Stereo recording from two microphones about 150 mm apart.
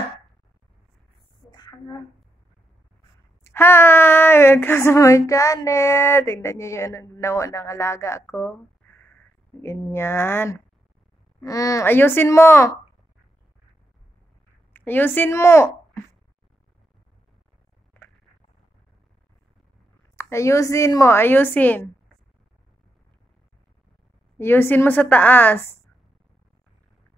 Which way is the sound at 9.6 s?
15° left (ahead or behind).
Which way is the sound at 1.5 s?
30° left (ahead or behind).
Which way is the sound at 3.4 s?
15° left (ahead or behind).